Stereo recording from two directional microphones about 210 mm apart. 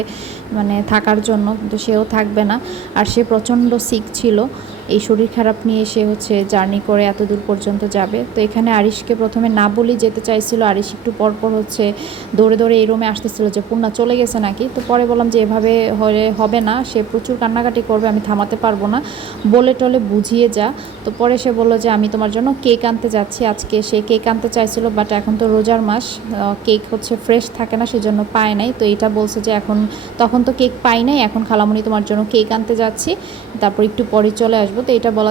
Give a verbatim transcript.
মানে থাকার জন্য, কিন্তু সেও থাকবে না। আর সে প্রচণ্ড সিক ছিল, এই শরীর খারাপ নিয়ে সে হচ্ছে জার্নি করে এত দূর পর্যন্ত যাবে। তো এখানে আরিশকে প্রথমে না বলেই যেতে চাইছিল। আরিশ একটু পরপর হচ্ছে দৌড়ে দৌড়ে এই রুমে আসতেছিল যে পূর্ণা চলে গেছে নাকি। তো পরে বললাম যে এভাবে হলে হবে না, সে প্রচুর কান্নাকাটি করবে, আমি থামাতে পারবো না, বলে টলে বুঝিয়ে যা। তো পরে সে বললো যে আমি তোমার জন্য কেক আনতে যাচ্ছি আজকে। সে কেক আনতে চাইছিল, বাট এখন তো রোজার মাস, কেক হচ্ছে ফ্রেশ থাকে না, সেজন্য পায় নাই। তো এটা বলছে যে এখন তখন তো কেক পাই নাই, এখন খালামণি তোমার জন্য কেক আনতে যাচ্ছি, তারপর একটু পরে চলে আসবো। তো এটা বলা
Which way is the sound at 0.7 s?
30° right (ahead or behind).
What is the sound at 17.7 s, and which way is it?
A woman's voice, 25° right (ahead or behind).